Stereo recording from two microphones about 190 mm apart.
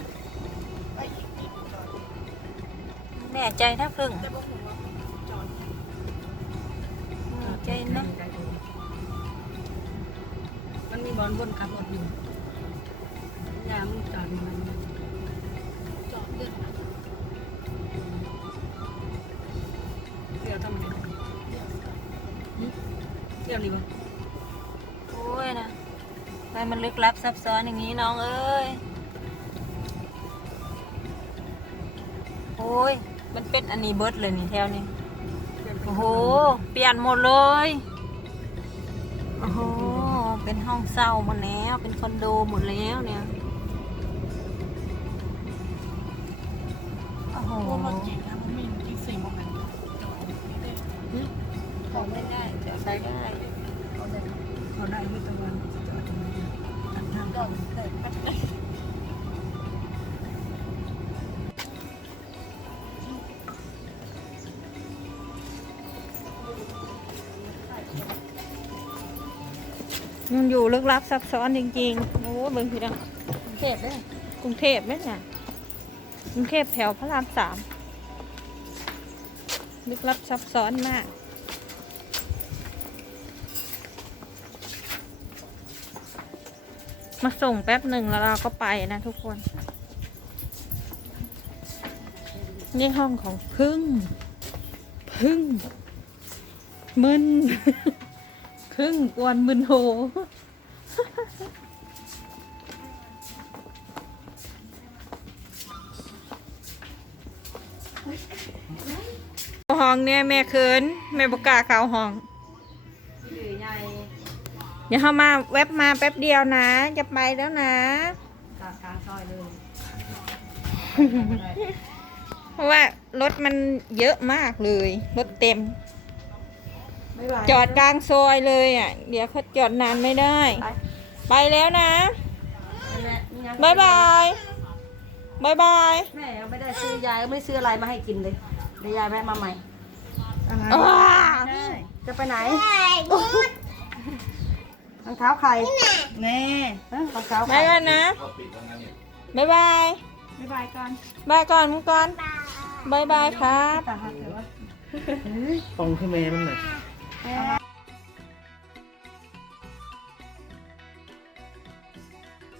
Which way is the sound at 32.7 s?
15° left (ahead or behind).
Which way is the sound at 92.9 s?
25° left (ahead or behind).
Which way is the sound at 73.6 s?
25° right (ahead or behind).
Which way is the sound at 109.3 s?
5° left (ahead or behind).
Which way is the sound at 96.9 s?
40° left (ahead or behind).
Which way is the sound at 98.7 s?
20° left (ahead or behind).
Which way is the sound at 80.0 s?
30° left (ahead or behind).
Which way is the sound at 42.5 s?
Centre (ahead or behind).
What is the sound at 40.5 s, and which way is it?
Speech, 10° left (ahead or behind).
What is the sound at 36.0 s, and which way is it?
Speech, 10° left (ahead or behind).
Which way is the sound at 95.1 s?
35° left (ahead or behind).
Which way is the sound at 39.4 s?
Centre (ahead or behind).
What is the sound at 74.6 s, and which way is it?
Speech, centre (ahead or behind).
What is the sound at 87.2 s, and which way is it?
Speech, 5° left (ahead or behind).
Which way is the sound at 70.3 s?
10° left (ahead or behind).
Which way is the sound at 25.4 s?
5° left (ahead or behind).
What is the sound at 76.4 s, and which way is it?
Speech, 5° left (ahead or behind).